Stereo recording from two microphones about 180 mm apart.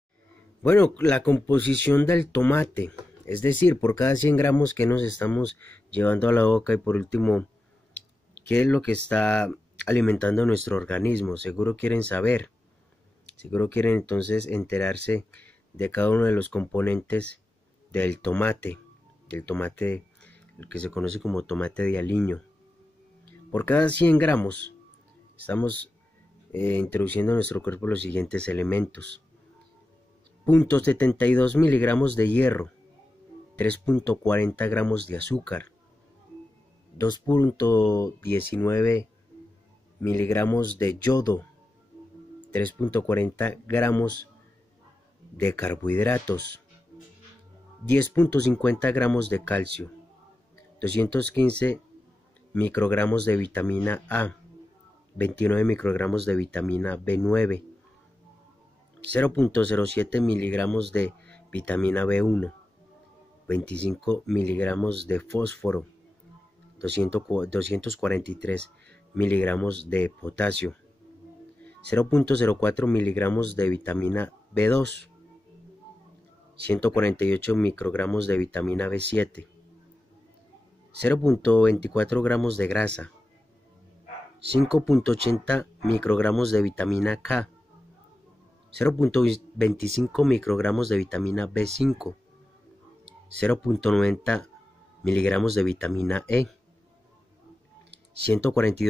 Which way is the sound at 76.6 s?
10° left (ahead or behind).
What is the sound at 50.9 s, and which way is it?
Speech, 10° left (ahead or behind).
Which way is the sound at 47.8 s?
10° left (ahead or behind).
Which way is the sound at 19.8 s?
10° left (ahead or behind).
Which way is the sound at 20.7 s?
5° left (ahead or behind).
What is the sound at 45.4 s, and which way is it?
Speech, 10° left (ahead or behind).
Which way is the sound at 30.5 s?
10° left (ahead or behind).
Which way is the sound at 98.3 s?
5° left (ahead or behind).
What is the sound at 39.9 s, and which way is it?
Speech, 10° left (ahead or behind).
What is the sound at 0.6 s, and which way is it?
Speech, 10° left (ahead or behind).